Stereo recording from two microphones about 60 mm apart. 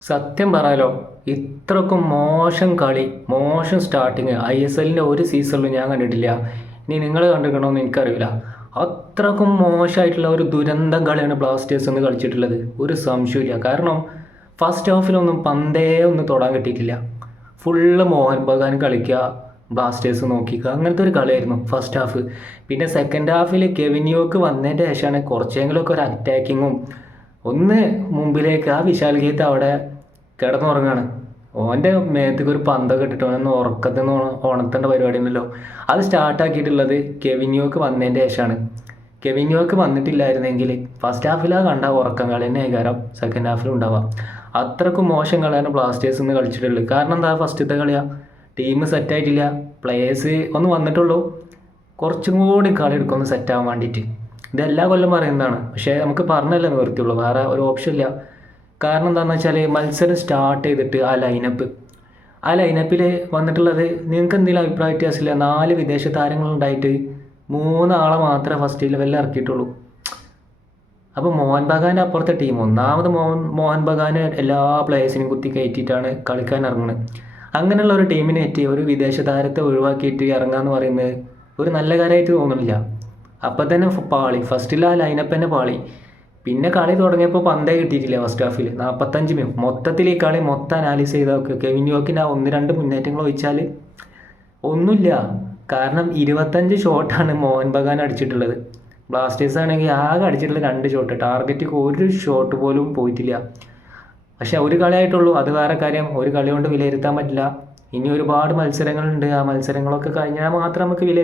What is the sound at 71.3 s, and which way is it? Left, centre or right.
Speech, right.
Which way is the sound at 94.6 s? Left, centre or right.
Right.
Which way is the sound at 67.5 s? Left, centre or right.
Right.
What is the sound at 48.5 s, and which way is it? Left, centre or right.
Speech, right.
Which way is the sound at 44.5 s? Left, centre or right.
Right.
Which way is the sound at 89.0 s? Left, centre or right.
Right.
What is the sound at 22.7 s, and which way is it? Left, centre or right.
Speech, right.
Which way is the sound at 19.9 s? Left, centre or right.
Right.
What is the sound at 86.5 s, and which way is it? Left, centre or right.
Speech, right.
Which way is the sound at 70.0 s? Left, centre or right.
Right.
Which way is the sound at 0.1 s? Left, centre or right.
Right.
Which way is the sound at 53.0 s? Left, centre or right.
Right.